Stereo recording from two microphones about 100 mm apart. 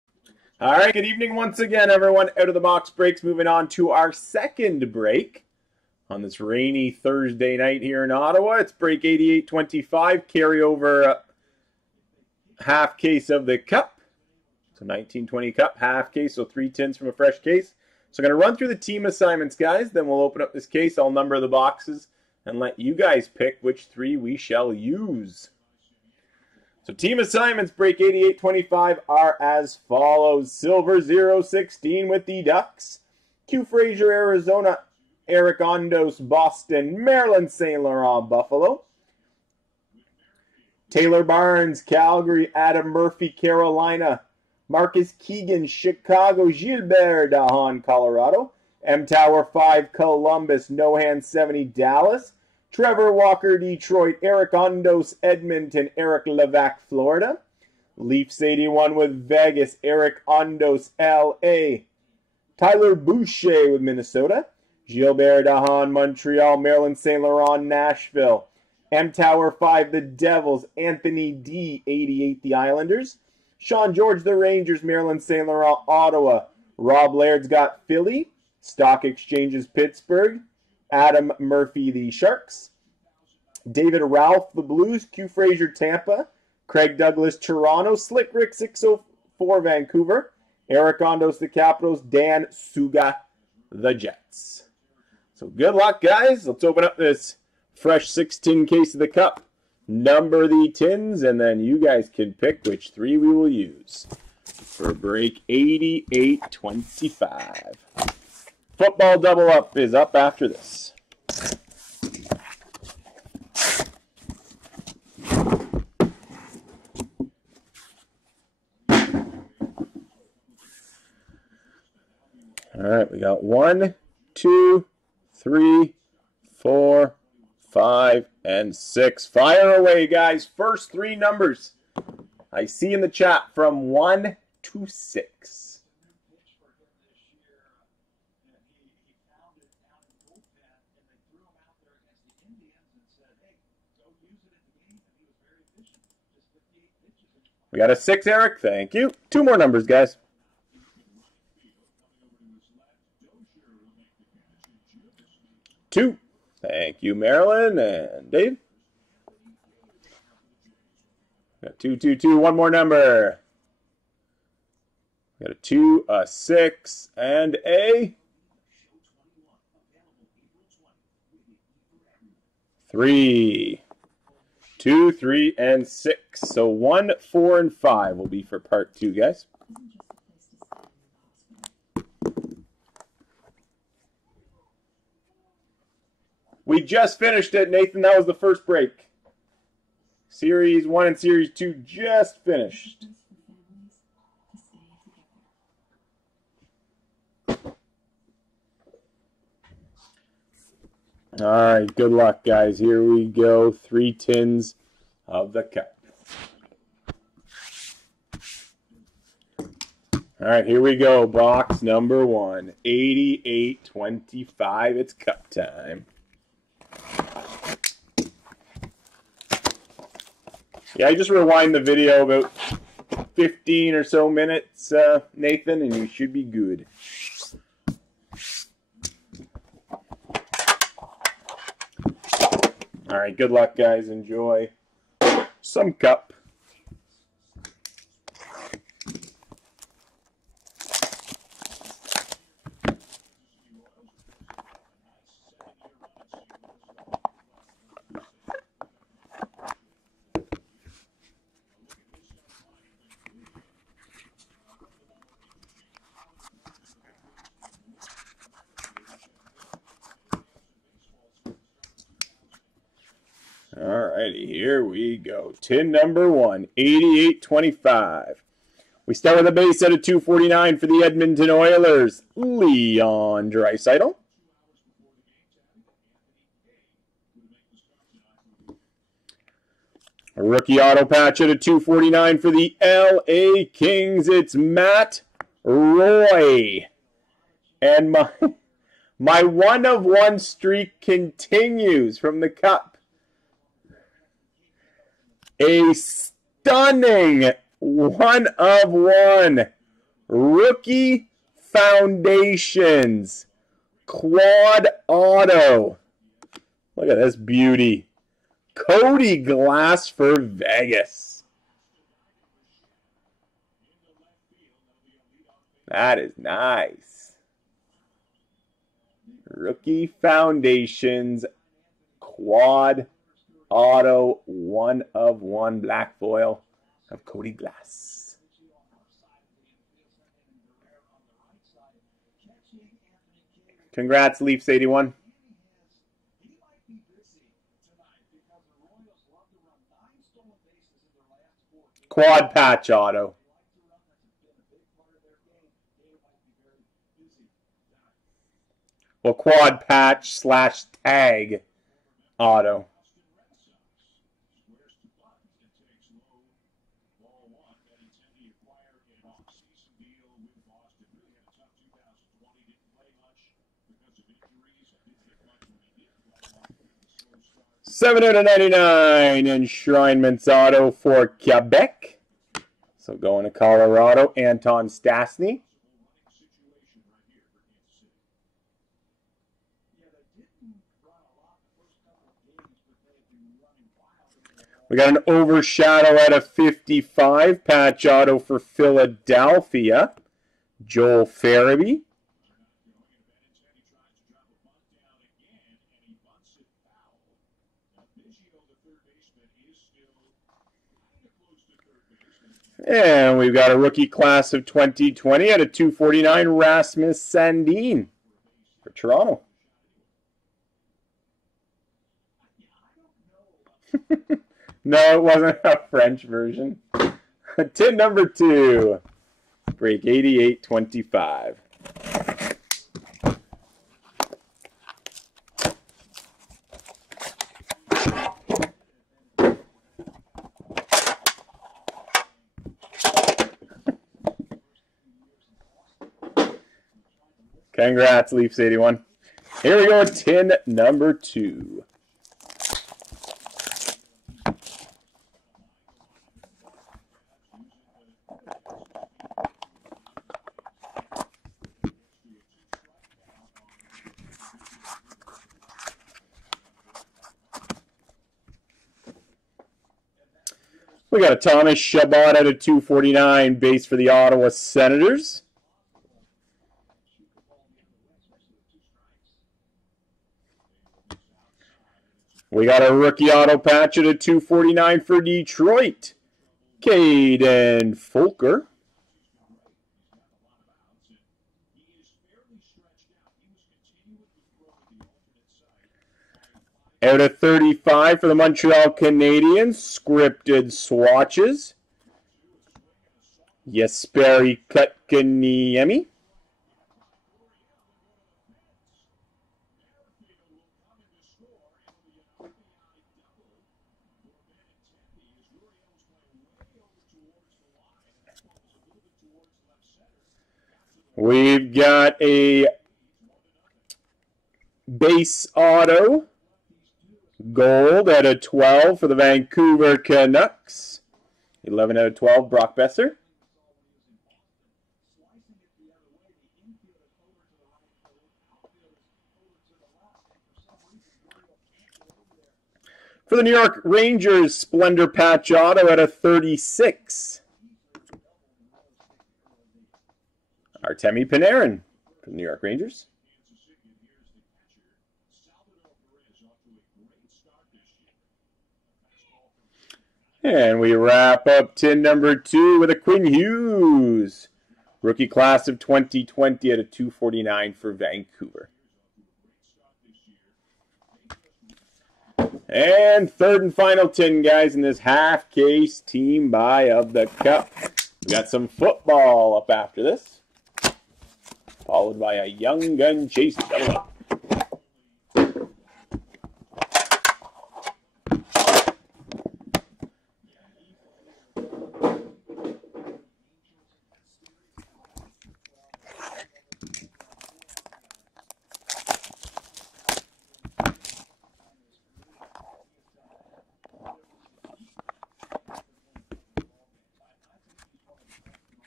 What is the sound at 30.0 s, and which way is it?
Speech, 30° right (ahead or behind).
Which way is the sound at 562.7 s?
15° right (ahead or behind).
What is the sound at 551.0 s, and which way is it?
Speech, 5° right (ahead or behind).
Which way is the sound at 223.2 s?
5° right (ahead or behind).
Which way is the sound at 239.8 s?
5° left (ahead or behind).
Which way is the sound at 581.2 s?
40° right (ahead or behind).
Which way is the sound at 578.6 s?
5° right (ahead or behind).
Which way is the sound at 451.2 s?
5° left (ahead or behind).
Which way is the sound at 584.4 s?
45° left (ahead or behind).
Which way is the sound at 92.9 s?
25° right (ahead or behind).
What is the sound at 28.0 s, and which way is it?
Speech, 40° right (ahead or behind).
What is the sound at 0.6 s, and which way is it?
Speech, centre (ahead or behind).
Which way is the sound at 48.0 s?
35° right (ahead or behind).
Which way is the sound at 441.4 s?
Centre (ahead or behind).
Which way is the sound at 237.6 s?
40° left (ahead or behind).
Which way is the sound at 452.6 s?
15° left (ahead or behind).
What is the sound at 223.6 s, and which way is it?
Speech, centre (ahead or behind).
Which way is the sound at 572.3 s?
10° left (ahead or behind).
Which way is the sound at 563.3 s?
Centre (ahead or behind).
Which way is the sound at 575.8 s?
Centre (ahead or behind).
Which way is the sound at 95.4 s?
Centre (ahead or behind).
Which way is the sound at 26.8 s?
Centre (ahead or behind).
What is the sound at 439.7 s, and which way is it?
Speech, 15° right (ahead or behind).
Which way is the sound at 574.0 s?
Centre (ahead or behind).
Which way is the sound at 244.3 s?
5° left (ahead or behind).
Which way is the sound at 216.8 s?
20° left (ahead or behind).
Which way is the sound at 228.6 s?
40° left (ahead or behind).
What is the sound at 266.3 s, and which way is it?
Speech, centre (ahead or behind).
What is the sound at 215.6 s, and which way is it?
Burping, 15° left (ahead or behind).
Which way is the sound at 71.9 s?
35° right (ahead or behind).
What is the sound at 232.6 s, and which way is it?
Speech, centre (ahead or behind).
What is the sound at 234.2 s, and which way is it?
Speech, 30° right (ahead or behind).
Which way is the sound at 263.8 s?
Centre (ahead or behind).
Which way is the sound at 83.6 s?
35° right (ahead or behind).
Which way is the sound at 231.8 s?
20° right (ahead or behind).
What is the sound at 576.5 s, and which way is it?
Mechanisms, 5° right (ahead or behind).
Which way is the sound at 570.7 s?
5° left (ahead or behind).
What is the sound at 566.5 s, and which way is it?
Speech, 20° left (ahead or behind).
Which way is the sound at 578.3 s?
15° right (ahead or behind).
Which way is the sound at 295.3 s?
Centre (ahead or behind).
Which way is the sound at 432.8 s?
15° right (ahead or behind).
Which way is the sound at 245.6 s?
Centre (ahead or behind).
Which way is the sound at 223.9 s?
10° left (ahead or behind).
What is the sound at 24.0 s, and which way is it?
Speech, 5° left (ahead or behind).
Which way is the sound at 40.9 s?
35° right (ahead or behind).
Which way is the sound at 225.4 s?
10° left (ahead or behind).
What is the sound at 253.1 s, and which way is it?
Dog, 5° left (ahead or behind).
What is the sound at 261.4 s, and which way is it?
Finger snapping, 50° left (ahead or behind).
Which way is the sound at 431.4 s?
5° left (ahead or behind).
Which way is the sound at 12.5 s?
5° right (ahead or behind).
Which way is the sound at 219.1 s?
10° left (ahead or behind).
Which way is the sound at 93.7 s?
15° right (ahead or behind).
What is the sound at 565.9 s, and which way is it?
Speech, 10° left (ahead or behind).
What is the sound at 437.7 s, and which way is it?
Speech, 5° left (ahead or behind).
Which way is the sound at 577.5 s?
Centre (ahead or behind).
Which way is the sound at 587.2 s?
5° left (ahead or behind).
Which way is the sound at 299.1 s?
15° right (ahead or behind).